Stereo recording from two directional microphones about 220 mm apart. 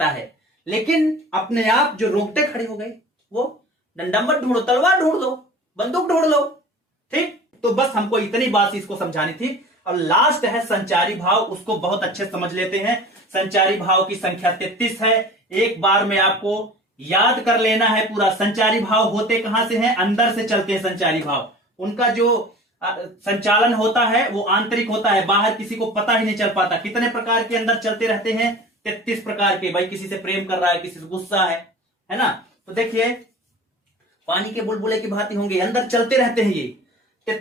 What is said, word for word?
सकता है, लेकिन अपने आप जो रोकटे खड़े हो गए वो डंडा मत ढूंढो, तलवार ढूंढ लो, बंदूक ढूंढ लो। ठीक, तो बस हमको इतनी बात इसको समझानी थी। और लास्ट है संचारी भाव, उसको बहुत अच्छे समझ लेते हैं। संचारी भाव की संख्या तैंतीस है। एक बार में आपको याद कर लेना है पूरा। संचारी भाव होते कहां से हैं? अंदर से चलते हैं संचारी भाव। उनका जो संचालन होता है वो आंतरिक होता है, बाहर किसी को पता ही नहीं चल पाता। कितने प्रकार के अंदर चलते रहते हैं? तैंतीस प्रकार के। भाई किसी से प्रेम कर रहा है, किसी से गुस्सा है, है ना। तो देखिए पानी के बुलबुले की भांति होंगे, अंदर चलते रहते हैं ये।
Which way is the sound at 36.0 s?
Centre (ahead or behind).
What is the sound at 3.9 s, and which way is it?
Speech, 5° left (ahead or behind).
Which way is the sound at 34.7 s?
15° left (ahead or behind).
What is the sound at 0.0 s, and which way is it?
Speech, centre (ahead or behind).